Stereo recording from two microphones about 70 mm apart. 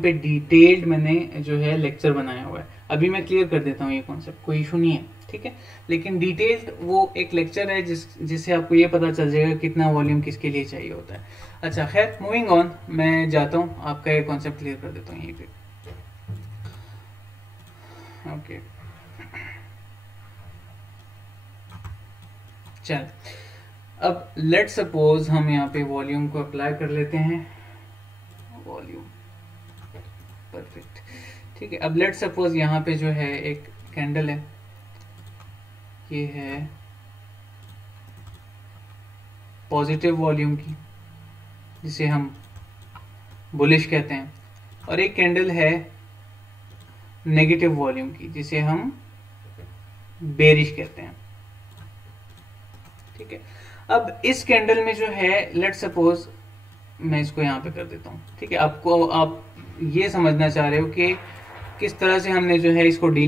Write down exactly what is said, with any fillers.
पे डिटेल्ड मैंने जो है लेक्चर बनाया हुआ है। अभी मैं क्लियर कर देता हूँ ये कॉन्सेप्ट, कोई इशू नहीं है, ठीक है। लेकिन डिटेल्ड वो एक लेक्चर है जिस जिससे आपको ये पता चल जाएगा कितना वॉल्यूम किसके लिए चाहिए होता है। अच्छा खैर, मूविंग ऑन, मैं जाता हूँ, आपका ये कॉन्सेप्ट क्लियर कर देता हूँ यहीं पे। ओके चल, अब लेट सपोज हम यहाँ पे वॉल्यूम को अप्लाई कर लेते हैं, वॉल्यूम परफेक्ट, ठीक है। अब लेट सपोज यहाँ पे जो है एक कैंडल है, ये है पॉजिटिव वॉल्यूम की जिसे हम बुलिश कहते हैं, और एक कैंडल है नेगेटिव वॉल्यूम की जिसे हम बेरिश कहते हैं, ठीक है। अब इस कैंडल में जो है लेट सपोज मैं इसको यहाँ पे कर देता हूँ, ठीक है। आपको आप ये समझना चाह रहे हो कि किस तरह से हमने जो है इसको डील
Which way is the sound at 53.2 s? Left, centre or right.
Centre.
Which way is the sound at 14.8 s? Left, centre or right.
Centre.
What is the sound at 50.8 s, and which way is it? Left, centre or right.
Speech, centre.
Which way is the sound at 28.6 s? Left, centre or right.
Centre.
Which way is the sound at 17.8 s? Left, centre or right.
Centre.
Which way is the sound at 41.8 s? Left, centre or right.
Centre.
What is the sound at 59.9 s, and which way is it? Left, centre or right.
Speech, centre.